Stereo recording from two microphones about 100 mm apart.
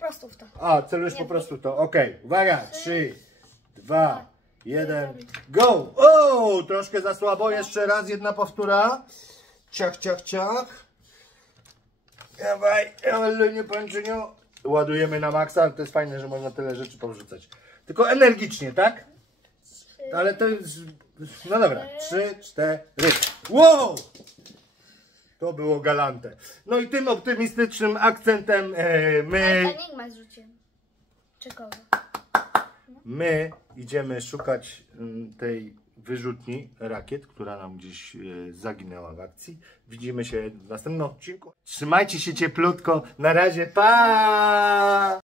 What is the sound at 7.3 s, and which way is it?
Speech, 10° right (ahead or behind).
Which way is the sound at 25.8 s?
15° right (ahead or behind).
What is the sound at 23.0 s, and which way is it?
Speech, 40° right (ahead or behind).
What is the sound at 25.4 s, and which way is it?
A man's voice, 35° right (ahead or behind).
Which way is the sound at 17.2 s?
5° right (ahead or behind).